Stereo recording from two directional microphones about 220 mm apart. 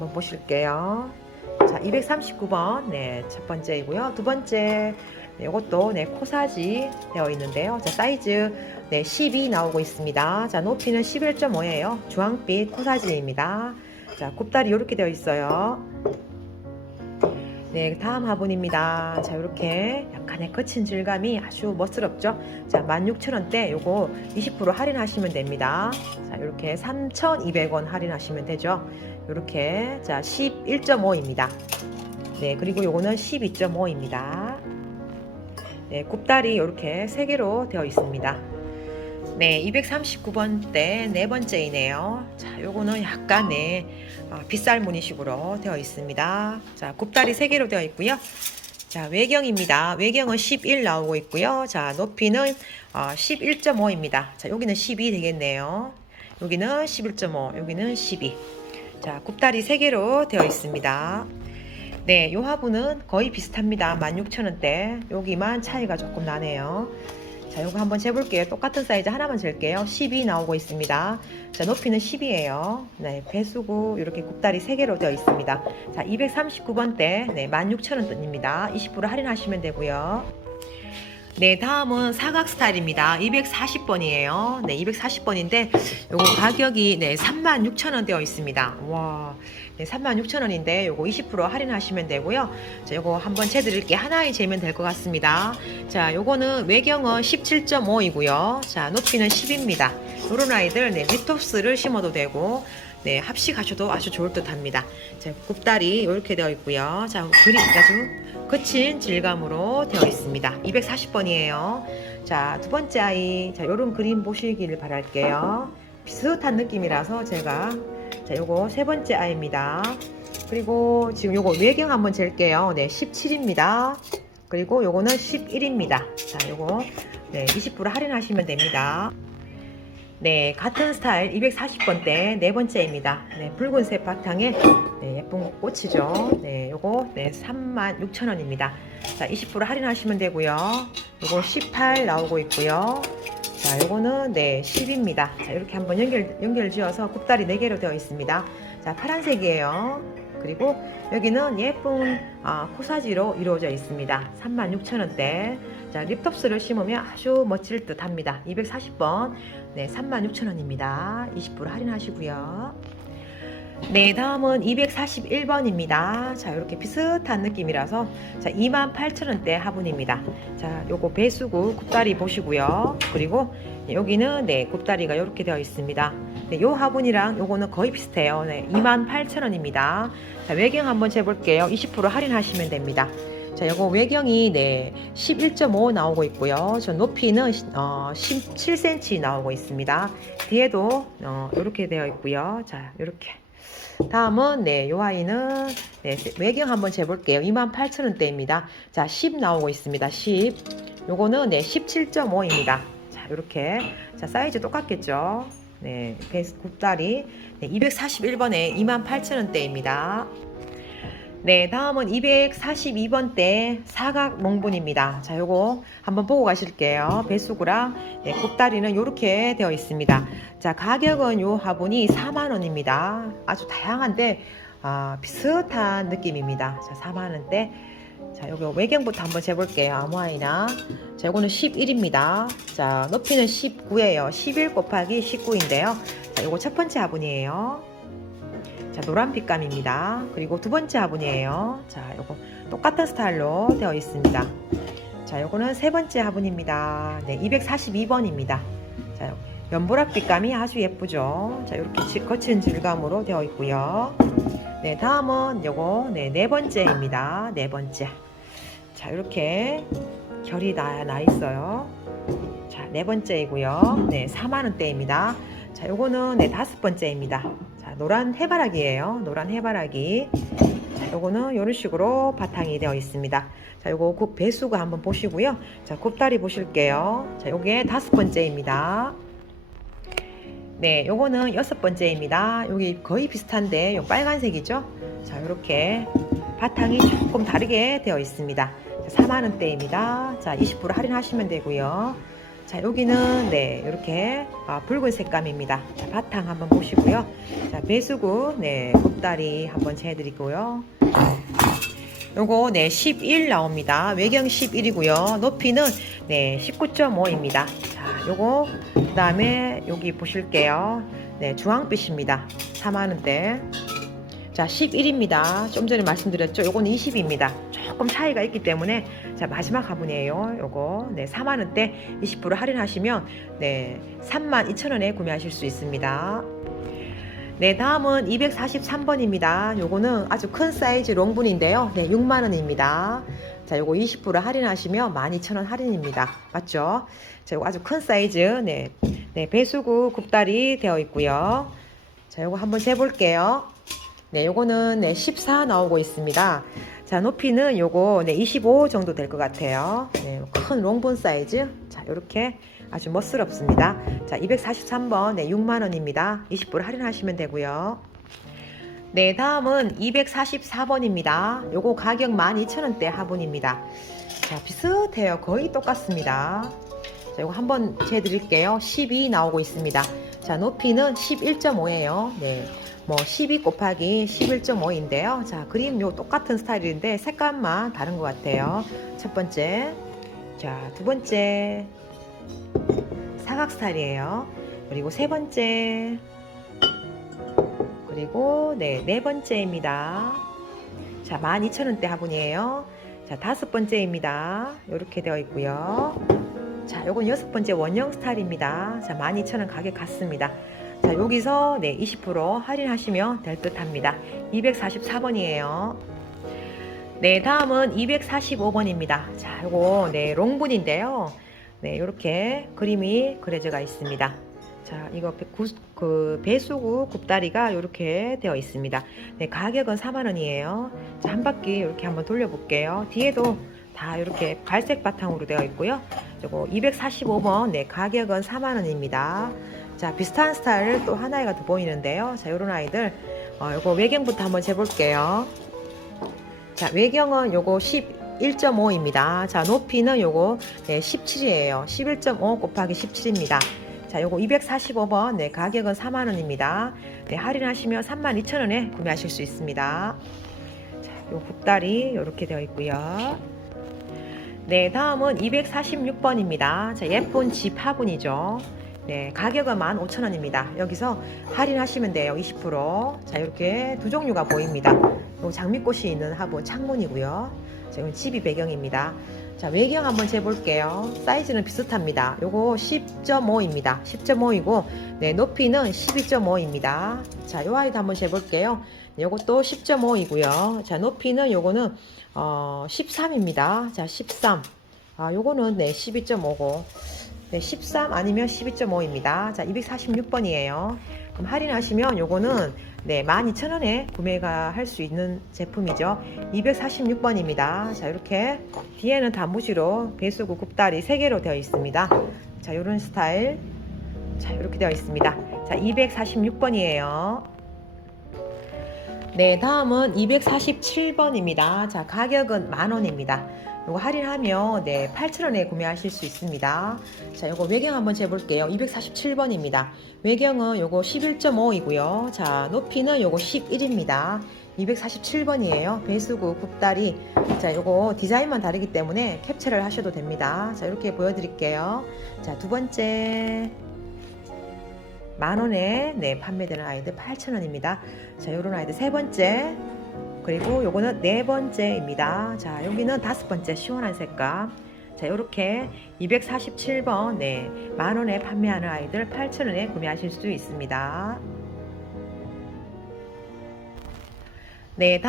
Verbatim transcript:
한번 보실게요. 자, 이백삼십구 번 네, 첫 번째이고요. 두 번째 네, 이것도 네, 코사지 되어 있는데요. 자, 사이즈 네, 십이 나오고 있습니다. 자, 높이는 십일 점 오예요. 주황빛 코사지입니다. 자, 굽다리 이렇게 되어 있어요. 네, 다음 화분입니다. 자, 이렇게 약간의 거친 질감이 아주 멋스럽죠. 자, 만 육천 원대 요거 이십 퍼센트 할인하시면 됩니다. 자, 이렇게 삼천이백 원 할인하시면 되죠. 이렇게 자, 십일 점 오입니다. 네, 그리고 요거는 십이 점 오입니다. 네, 굽다리 이렇게 세 개로 되어 있습니다. 네, 이백삼십구 번대 네 번째이네요. 자, 요거는 약간 네, 어, 빗살 무늬식으로 되어 있습니다. 자, 굽다리 세 개로 되어 있고요. 자, 외경입니다. 외경은 십일 나오고 있고요. 자, 높이는 어, 십일 점 오입니다. 자, 여기는 십이 되겠네요. 여기는 십일 점 오, 여기는 십이. 자, 굽다리 세 개로 되어 있습니다. 네, 요 화분은 거의 비슷합니다. 만 육천 원대. 여기만 차이가 조금 나네요. 자, 요거 한번 재볼게요. 똑같은 사이즈 하나만 잴게요. 십이 나오고 있습니다. 자, 높이는 십이에요. 네, 배수구 이렇게 굽다리 세 개로 되어 있습니다. 자, 이백삼십구 번대 네, 만 육천 원입니다. 이십 퍼센트 할인하시면 되고요. 네, 다음은 사각 스타일입니다. 이백사십 번이에요. 네, 이백사십 번인데 요거 가격이 네, 삼만 육천 원 되어 있습니다. 와, 네, 삼만 육천 원인데 요거 이십 퍼센트 할인하시면 되고요. 자, 요거 한번 재드릴게요. 하나에 재면 될 것 같습니다. 자, 요거는 외경은 십칠 점 오이고요. 자, 높이는 십입니다. 요런 아이들 네, 리톱스를 심어도 되고 네, 합식하셔도 아주 좋을 듯 합니다. 자, 굽다리 이렇게 되어 있고요. 자, 그리 아주 거친 질감으로 되어 있습니다. 이백사십 번이에요. 자, 두 번째 아이. 자, 요런 그림 보시기를 바랄게요. 비슷한 느낌이라서 제가 자, 요거 세 번째 아이입니다. 그리고 지금 요거 외경 한번 잴게요. 네, 십칠입니다. 그리고 요거는 십일입니다. 자, 요거 네, 이십 퍼센트 할인하시면 됩니다. 네, 같은 스타일 이백사십 번대 네 번째입니다. 네, 붉은색 바탕에 네, 예쁜 꽃이죠. 네, 요거 네, 삼만 육천 원입니다. 자, 이십 퍼센트 할인하시면 되고요. 요거 십팔 나오고 있고요. 자, 요거는 네, 십입니다. 자, 이렇게 한번 연결 연결 지어서 굽다리 네 개로 되어 있습니다. 자, 파란색이에요. 그리고 여기는 예쁜 아, 코사지로 이루어져 있습니다. 삼만 육천 원대. 자, 립톱스를 심으면 아주 멋질 듯 합니다. 이백사십 번 네, 삼만 육천 원입니다. 이십 퍼센트 할인하시고요. 네, 다음은 이백사십일 번입니다. 자, 이렇게 비슷한 느낌이라서 자, 이만 팔천 원대 화분입니다. 자, 요거 배수구 굽다리 보시고요. 그리고 여기는 네, 굽다리가 이렇게 되어 있습니다. 네, 요 화분이랑 요거는 거의 비슷해요. 네, 이만 팔천 원입니다. 자, 외경 한번 재볼게요. 이십 퍼센트 할인하시면 됩니다. 자, 요거 외경이 네, 십일 점 오 나오고 있고요. 저 높이는 어, 십칠 센티미터 나오고 있습니다. 뒤에도 어, 이렇게 되어 있고요. 자, 이렇게. 다음은 네, 요 아이는 네, 외경 한번 재볼게요. 이만 팔천 원대입니다. 자, 십 나오고 있습니다. 십. 요거는 네, 십칠 점 오입니다. 자, 이렇게. 자, 사이즈 똑같겠죠? 네, 굽다리 네, 이백사십일 번에 이만 팔천 원대입니다. 네, 다음은 이백사십이 번대 사각 롱분입니다. 자, 요거 한번 보고 가실게요. 배수구랑 네, 굽다리는 요렇게 되어 있습니다. 자, 가격은 요 화분이 사만 원입니다. 아주 다양한데 아, 비슷한 느낌입니다. 자, 사만 원대. 자, 요거 외경부터 한번 재볼게요. 아무 아이나. 자, 요거는 십일입니다. 자, 높이는 십구예요. 십일 곱하기 십구인데요. 자, 요거 첫 번째 화분이에요. 자, 노란 빛감입니다. 그리고 두 번째 화분이에요. 자, 요거 똑같은 스타일로 되어 있습니다. 자, 요거는 세 번째 화분입니다. 네, 이백사십이 번입니다. 자, 연보라 빛감이 아주 예쁘죠. 자, 이렇게 거친 질감으로 되어 있고요. 네, 다음은 요거 네, 네 번째입니다. 네 번째. 자, 이렇게 결이 나, 나 있어요. 자, 네 번째이고요. 네, 사만 원대입니다. 자, 요거는 네, 다섯 번째입니다. 자, 노란 해바라기예요. 노란 해바라기. 자, 요거는 이런 식으로 바탕이 되어 있습니다. 자, 요거 굽 배수구 한번 보시고요. 자, 굽다리 보실게요. 자, 요게 다섯 번째입니다. 네, 요거는 여섯 번째입니다. 여기 거의 비슷한데 요 빨간색이죠. 자, 이렇게 바탕이 조금 다르게 되어 있습니다. 사만 원대입니다. 자, 이십 퍼센트 할인하시면 되고요. 자, 여기는 네, 이렇게 아, 붉은 색감입니다. 자, 바탕 한번 보시고요. 자, 배수구 네, 곱다리 한번 재드리고요. 요거 네, 십일 나옵니다. 외경 십일이고요. 높이는 네, 십구 점 오입니다. 자, 요거 그 다음에 여기 보실게요. 네, 주황빛입니다. 사만 원대. 자, 십일입니다. 좀 전에 말씀드렸죠. 요거는 이십입니다. 조금 차이가 있기 때문에 자, 마지막 화분이에요. 요거 네, 사만 원대 이십 퍼센트 할인하시면 네, 삼만 이천 원에 구매하실 수 있습니다. 네, 다음은 이백사십삼 번입니다. 요거는 아주 큰 사이즈 롱분인데요. 네, 육만 원입니다. 자, 요거 이십 퍼센트 할인하시면 만 이천 원 할인입니다. 맞죠? 자, 요거 아주 큰 사이즈 네, 네, 배수구 굽다리 되어 있고요. 자, 요거 한번 재볼게요. 네, 요거는 네, 십사 나오고 있습니다. 자, 높이는 요거 네, 이십오 정도 될 것 같아요. 네, 큰 롱본 사이즈. 자, 요렇게 아주 멋스럽습니다. 자, 이백사십삼 번 네, 육만 원입니다. 이십 퍼센트 할인하시면 되고요. 네, 다음은 이백사십사 번입니다. 요거 가격 만 이천 원대 화분입니다. 자, 비슷해요. 거의 똑같습니다. 자, 요거 한번 재드릴게요. 십이 나오고 있습니다. 자, 높이는 십일 점 오예요. 네. 뭐 십이 곱하기 십일 점 오인데요. 자, 그림 요 똑같은 스타일인데 색감만 다른 것 같아요. 첫 번째, 자, 두 번째 사각 스타일이에요. 그리고 세 번째, 그리고 네, 네 번째입니다. 자, 만 이천 원대 화분이에요. 자, 다섯 번째입니다. 이렇게 되어 있고요. 자, 요건 여섯 번째 원형 스타일입니다. 자, 만 이천 원 가격 같습니다. 자, 여기서 네, 이십 퍼센트 할인하시면 될 듯 합니다. 이백사십사 번이에요. 네, 다음은 이백사십오 번입니다. 자, 요거 네, 롱분인데요. 네, 요렇게 그림이 그려져가 있습니다. 자, 이거 구, 그 배수구 굽다리가 요렇게 되어 있습니다. 네, 가격은 사만 원이에요. 자, 한 바퀴 이렇게 한번 돌려볼게요. 뒤에도 다 이렇게 갈색 바탕으로 되어 있고요. 요거 이백사십오 번 네, 가격은 사만 원입니다. 자, 비슷한 스타일 또 하나가 더 보이는데요. 자, 요런 아이들 어, 요거 외경부터 한번 재볼게요. 자, 외경은 요거 십일 점 오입니다. 자, 높이는 요거 네, 십칠이에요. 십일 점 오 곱하기 십칠입니다. 자, 요거 이백사십오 번 네, 가격은 사만 원입니다. 네, 할인하시면 삼만 이천 원에 구매하실 수 있습니다. 자, 요 굽다리 요렇게 되어 있고요. 네, 다음은 이백사십육 번입니다. 자, 예쁜 집 화분이죠. 네, 가격은 만 오천 원입니다. 여기서 할인하시면 돼요. 이십 퍼센트. 자, 이렇게 두 종류가 보입니다. 요 장미꽃이 있는 화분 창문이고요. 자, 이건 집이 배경입니다. 자, 외경 한번 재볼게요. 사이즈는 비슷합니다. 요거 십 점 오입니다. 십 점 오이고 네, 높이는 십이 점 오입니다. 자, 요 아이도 한번 재볼게요. 네, 요것도 십 점 오이고요. 자, 높이는 요거는 어, 십삼입니다. 자, 십삼. 아, 요거는 네, 십이 점 오고 네, 십삼 아니면 십이 점 오입니다. 자, 이백사십육 번이에요. 그럼 할인하시면 요거는 네, 만 이천 원에 구매가 할 수 있는 제품이죠. 이백사십육 번입니다. 자, 이렇게 뒤에는 단무지로 배수구 굽다리 세 개로 되어 있습니다. 자, 요런 스타일. 자, 이렇게 되어 있습니다. 자, 이백사십육 번이에요. 네, 다음은 이백사십칠 번입니다. 자, 가격은 만 원입니다. 요거 할인하면 네, 팔천 원에 구매하실 수 있습니다. 자, 요거 외경 한번 재볼게요. 이백사십칠 번입니다. 외경은 요거 십일 점 오이고요. 자, 높이는 요거 십일입니다. 이백사십칠 번이에요. 배수구 굽다리. 자, 요거 디자인만 다르기 때문에 캡처를 하셔도 됩니다. 자, 이렇게 보여드릴게요. 자, 두 번째 만 원에 네, 판매되는 아이들 팔천 원입니다. 자, 요런 아이들 세 번째, 그리고 요거는 네 번째입니다. 자, 여기는 다섯 번째 시원한 색감. 자, 요렇게 이백사십칠 번 네, 만 원에 판매하는 아이들 팔천 원에 구매하실 수 있습니다. 네,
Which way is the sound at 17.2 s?
10° left (ahead or behind).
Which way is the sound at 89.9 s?
15° left (ahead or behind).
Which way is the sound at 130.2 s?
10° left (ahead or behind).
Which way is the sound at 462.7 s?
10° left (ahead or behind).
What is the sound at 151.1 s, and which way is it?
Speech, 15° left (ahead or behind).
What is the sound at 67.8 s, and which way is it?
A woman's voice, 15° left (ahead or behind).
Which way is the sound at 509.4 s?
20° left (ahead or behind).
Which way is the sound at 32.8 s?
15° left (ahead or behind).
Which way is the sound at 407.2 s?
5° left (ahead or behind).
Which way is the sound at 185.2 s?
20° left (ahead or behind).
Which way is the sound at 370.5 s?
15° left (ahead or behind).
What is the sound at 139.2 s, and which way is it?
Speech, 5° left (ahead or behind).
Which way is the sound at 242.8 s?
10° left (ahead or behind).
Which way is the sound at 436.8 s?
15° left (ahead or behind).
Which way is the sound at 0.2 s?
10° left (ahead or behind).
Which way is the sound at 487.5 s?
15° left (ahead or behind).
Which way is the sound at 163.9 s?
5° left (ahead or behind).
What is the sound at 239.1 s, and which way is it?
A woman's voice, 10° left (ahead or behind).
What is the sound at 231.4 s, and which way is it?
A woman's voice, 20° left (ahead or behind).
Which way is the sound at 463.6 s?
15° left (ahead or behind).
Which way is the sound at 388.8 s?
10° left (ahead or behind).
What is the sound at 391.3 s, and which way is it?
Speech, 10° left (ahead or behind).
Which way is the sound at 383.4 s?
10° left (ahead or behind).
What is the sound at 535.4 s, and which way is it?
A woman's voice, 10° left (ahead or behind).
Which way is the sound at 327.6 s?
10° left (ahead or behind).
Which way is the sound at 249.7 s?
10° left (ahead or behind).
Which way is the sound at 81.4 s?
10° left (ahead or behind).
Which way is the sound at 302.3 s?
10° left (ahead or behind).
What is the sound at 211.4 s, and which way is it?
A woman's voice, 10° left (ahead or behind).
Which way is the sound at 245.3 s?
15° left (ahead or behind).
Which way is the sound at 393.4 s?
10° left (ahead or behind).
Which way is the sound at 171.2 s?
5° left (ahead or behind).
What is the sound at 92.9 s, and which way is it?
Speech, 10° left (ahead or behind).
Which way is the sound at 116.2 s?
15° left (ahead or behind).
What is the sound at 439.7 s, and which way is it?
A woman's voice, 15° left (ahead or behind).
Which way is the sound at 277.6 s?
10° left (ahead or behind).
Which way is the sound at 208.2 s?
Centre (ahead or behind).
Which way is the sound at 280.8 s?
10° left (ahead or behind).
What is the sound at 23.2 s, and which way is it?
Speech, 10° left (ahead or behind).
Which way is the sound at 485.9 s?
20° left (ahead or behind).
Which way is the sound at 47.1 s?
5° left (ahead or behind).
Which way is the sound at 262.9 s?
10° left (ahead or behind).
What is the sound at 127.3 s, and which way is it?
Speech, 10° left (ahead or behind).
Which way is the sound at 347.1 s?
10° left (ahead or behind).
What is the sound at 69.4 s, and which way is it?
A woman's voice, 10° left (ahead or behind).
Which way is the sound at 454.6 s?
10° left (ahead or behind).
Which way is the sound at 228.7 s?
10° left (ahead or behind).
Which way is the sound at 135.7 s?
15° left (ahead or behind).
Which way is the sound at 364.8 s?
15° left (ahead or behind).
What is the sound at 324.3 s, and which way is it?
A woman's voice, 10° left (ahead or behind).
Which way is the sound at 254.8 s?
15° left (ahead or behind).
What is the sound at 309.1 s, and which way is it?
A woman's voice, 10° left (ahead or behind).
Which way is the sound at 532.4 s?
15° left (ahead or behind).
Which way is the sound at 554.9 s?
10° left (ahead or behind).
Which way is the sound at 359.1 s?
10° left (ahead or behind).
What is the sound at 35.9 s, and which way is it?
Speech, 10° left (ahead or behind).